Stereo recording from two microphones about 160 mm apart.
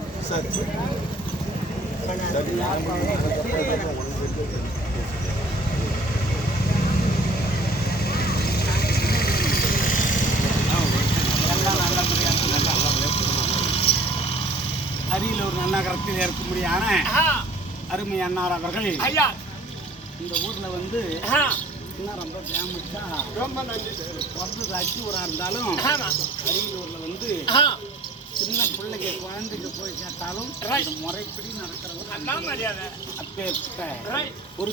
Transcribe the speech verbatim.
அரியலூர் நன்னகரத்தில் இருக்கக்கூடியான அருமை அன்னார் அவர்கள் ஐயா இந்த ஊர்ல வந்து இன்னும் ரொம்ப ஃபேமஸா ரொம்ப நன்றி பிறந்தது அச்சூரா இருந்தாலும் அரியலூர்ல வந்து சின்ன பிள்ளைக்கு குழந்தைக்கு போய் கேட்டாலும் முறைப்படி நடக்கிறது அப்பேற்பட்ட ஒரு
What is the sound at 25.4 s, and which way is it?
Speech, 15° left (ahead or behind).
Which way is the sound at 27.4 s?
30° left (ahead or behind).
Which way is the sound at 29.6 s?
20° left (ahead or behind).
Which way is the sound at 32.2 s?
15° left (ahead or behind).